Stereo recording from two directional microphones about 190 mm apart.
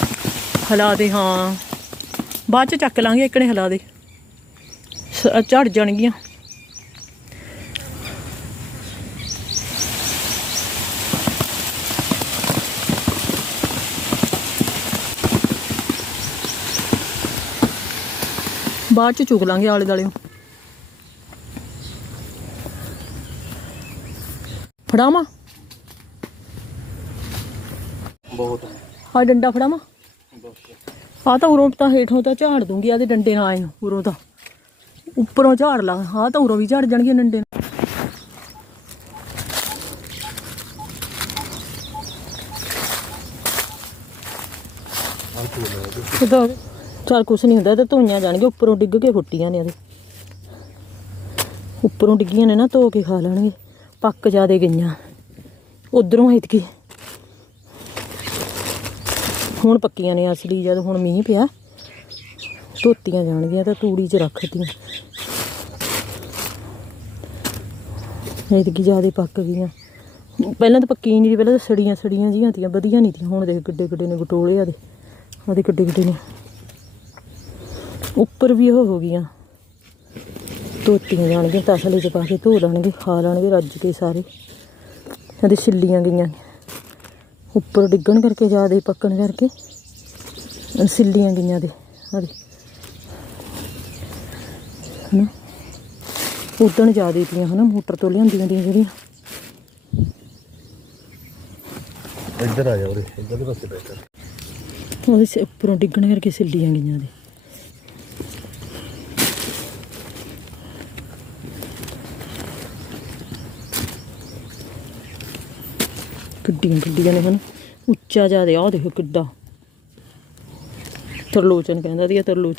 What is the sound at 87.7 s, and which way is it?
Speech, 10° left (ahead or behind).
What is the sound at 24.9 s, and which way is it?
Speech, 20° left (ahead or behind).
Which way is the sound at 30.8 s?
15° left (ahead or behind).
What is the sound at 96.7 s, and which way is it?
Speech, 10° left (ahead or behind).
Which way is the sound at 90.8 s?
15° left (ahead or behind).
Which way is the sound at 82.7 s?
20° left (ahead or behind).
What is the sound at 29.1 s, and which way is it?
Speech, 20° left (ahead or behind).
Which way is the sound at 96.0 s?
20° left (ahead or behind).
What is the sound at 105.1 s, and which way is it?
Speech, 40° left (ahead or behind).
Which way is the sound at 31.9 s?
25° left (ahead or behind).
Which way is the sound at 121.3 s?
25° left (ahead or behind).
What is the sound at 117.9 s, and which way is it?
Speech, 40° left (ahead or behind).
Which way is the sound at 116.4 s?
45° left (ahead or behind).